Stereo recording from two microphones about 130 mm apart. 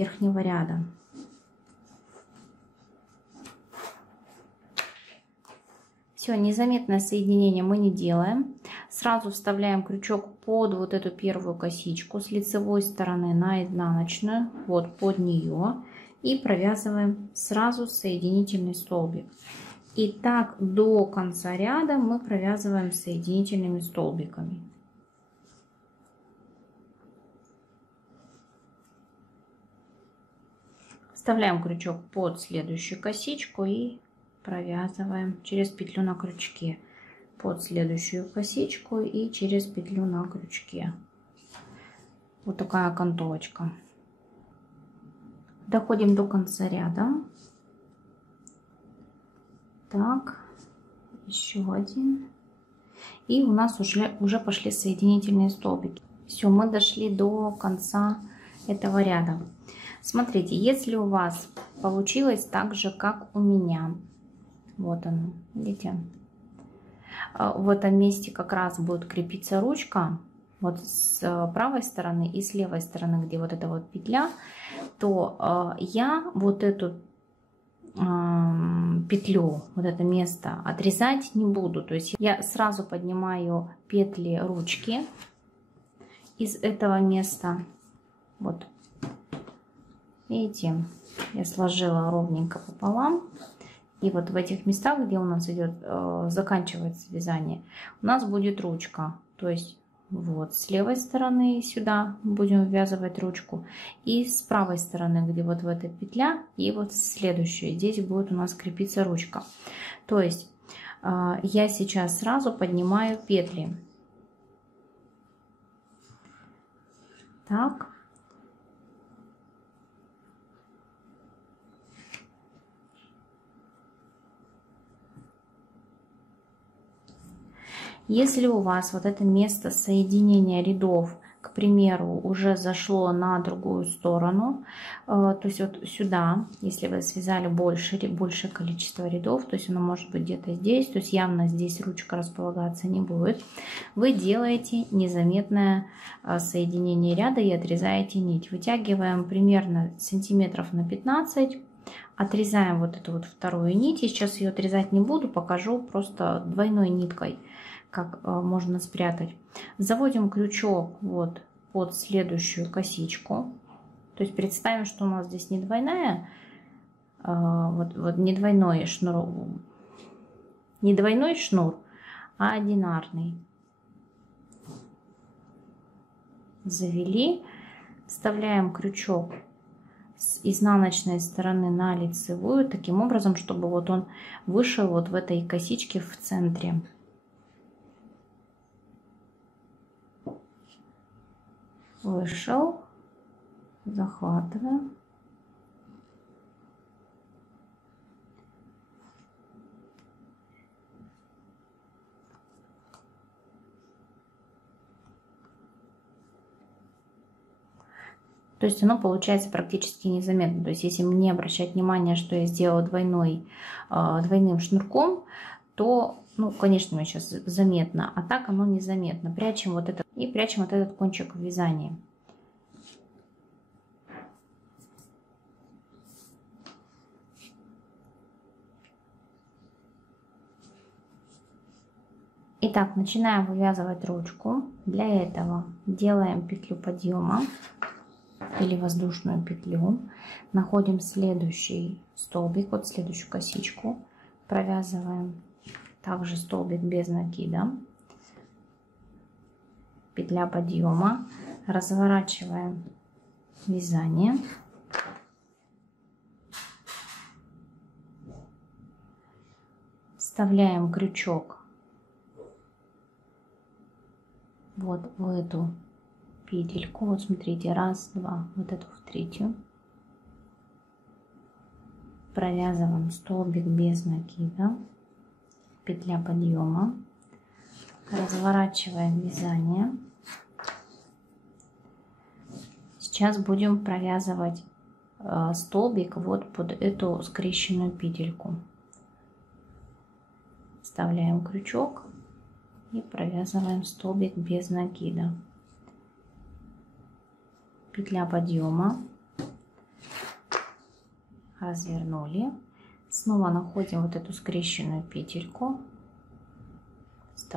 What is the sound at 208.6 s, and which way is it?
Speech, 15° right (ahead or behind).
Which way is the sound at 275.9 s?
15° left (ahead or behind).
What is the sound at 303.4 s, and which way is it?
Speech, 5° right (ahead or behind).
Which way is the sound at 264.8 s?
20° left (ahead or behind).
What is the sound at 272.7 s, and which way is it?
A woman's voice, 15° left (ahead or behind).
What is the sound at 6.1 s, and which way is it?
A woman's voice, 15° right (ahead or behind).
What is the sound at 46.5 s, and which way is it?
Speech, 30° left (ahead or behind).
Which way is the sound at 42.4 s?
20° right (ahead or behind).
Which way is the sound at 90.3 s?
10° right (ahead or behind).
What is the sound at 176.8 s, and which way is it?
Speech, 10° right (ahead or behind).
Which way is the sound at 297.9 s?
5° right (ahead or behind).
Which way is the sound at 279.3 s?
15° left (ahead or behind).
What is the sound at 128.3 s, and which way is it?
Speech, 10° right (ahead or behind).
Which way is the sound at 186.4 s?
15° left (ahead or behind).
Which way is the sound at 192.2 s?
Centre (ahead or behind).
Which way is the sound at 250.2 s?
10° right (ahead or behind).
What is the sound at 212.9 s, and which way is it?
Speech, 15° right (ahead or behind).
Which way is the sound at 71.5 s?
15° right (ahead or behind).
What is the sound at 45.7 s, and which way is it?
Speech, 10° right (ahead or behind).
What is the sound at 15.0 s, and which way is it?
Speech, 20° left (ahead or behind).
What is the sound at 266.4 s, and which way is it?
A woman's voice, 5° right (ahead or behind).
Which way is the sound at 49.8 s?
20° left (ahead or behind).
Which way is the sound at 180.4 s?
15° right (ahead or behind).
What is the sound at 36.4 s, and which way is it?
Speech, 20° left (ahead or behind).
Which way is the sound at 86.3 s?
Centre (ahead or behind).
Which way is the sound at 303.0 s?
15° left (ahead or behind).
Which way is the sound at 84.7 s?
Centre (ahead or behind).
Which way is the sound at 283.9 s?
5° right (ahead or behind).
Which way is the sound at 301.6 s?
10° right (ahead or behind).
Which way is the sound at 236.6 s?
10° right (ahead or behind).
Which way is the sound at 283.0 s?
10° right (ahead or behind).